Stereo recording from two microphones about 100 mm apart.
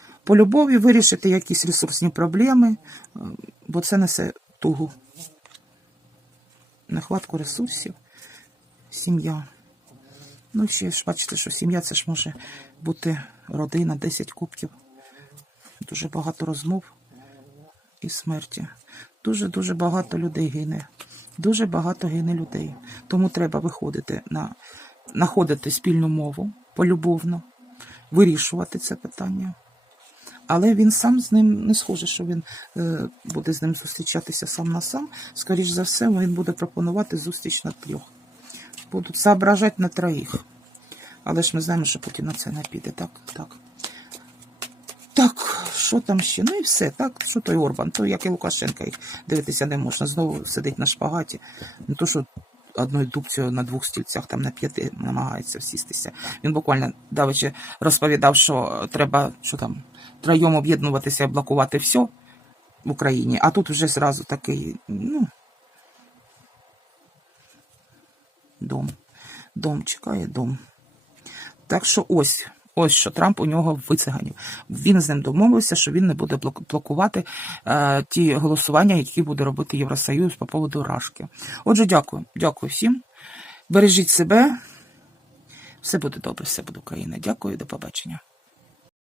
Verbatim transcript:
по любові вирішити якісь ресурсні проблеми, бо це несе тугу. Нехватку ресурсів, сім'я. Ну, ще ж бачите, що сім'я це ж може бути родина, десять кубків. Дуже багато розмов і смерті. Дуже-дуже багато людей гине. Дуже багато гине людей. Тому треба виходити на, знаходити спільну мову, полюбовно, вирішувати це питання. Але він сам з ним, не схоже, що він е, буде з ним зустрічатися сам на сам. Скоріш за все, він буде пропонувати зустріч на трьох. Будуть соображати на троїх. Але ж ми знаємо, що Путін на це не піде. Так, так. Так, що там ще? Ну і все, так, що той Орбан, то як і Лукашенка, їх дивитися не можна, знову сидить на шпагаті, не то, що одною дубцею на двох стільцях, там на п'яти намагається всістися. Він буквально давеча розповідав, що треба, що там, троєм об'єднуватися і блокувати все в Україні, а тут вже зразу такий, ну, дом, дом, чекає дом. Так що ось, ось що Трамп у нього вициганів. Він з ним домовився, що він не буде блокувати е, ті голосування, які буде робити Євросоюз по поводу Рашки. Отже, дякую. Дякую всім. Бережіть себе. Все буде добре, все буде Україна. Дякую, до побачення.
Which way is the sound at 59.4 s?
35° right (ahead or behind).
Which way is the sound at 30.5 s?
25° right (ahead or behind).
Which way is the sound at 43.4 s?
35° right (ahead or behind).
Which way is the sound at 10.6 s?
30° right (ahead or behind).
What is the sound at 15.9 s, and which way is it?
Speech, 25° right (ahead or behind).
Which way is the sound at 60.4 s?
30° right (ahead or behind).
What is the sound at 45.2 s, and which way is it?
Speech, 40° right (ahead or behind).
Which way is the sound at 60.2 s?
50° right (ahead or behind).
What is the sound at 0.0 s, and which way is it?
Speech, 30° right (ahead or behind).